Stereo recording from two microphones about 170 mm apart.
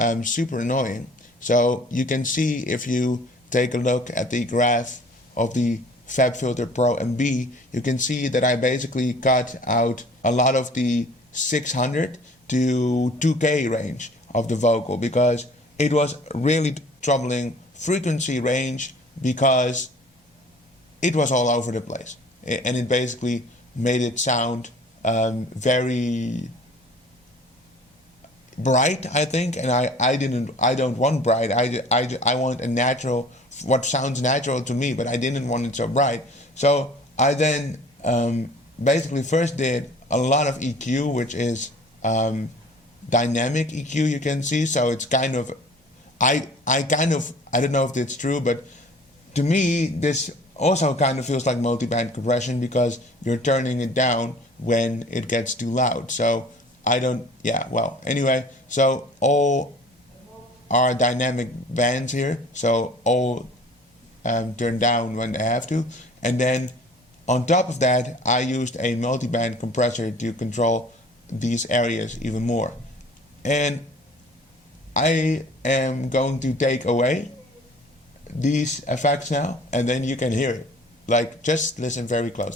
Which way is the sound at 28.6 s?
45° left (ahead or behind).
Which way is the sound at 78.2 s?
45° left (ahead or behind).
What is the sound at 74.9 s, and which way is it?
A man's voice, 50° left (ahead or behind).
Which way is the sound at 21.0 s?
45° left (ahead or behind).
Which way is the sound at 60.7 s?
45° left (ahead or behind).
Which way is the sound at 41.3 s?
45° left (ahead or behind).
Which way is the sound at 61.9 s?
45° left (ahead or behind).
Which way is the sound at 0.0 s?
50° left (ahead or behind).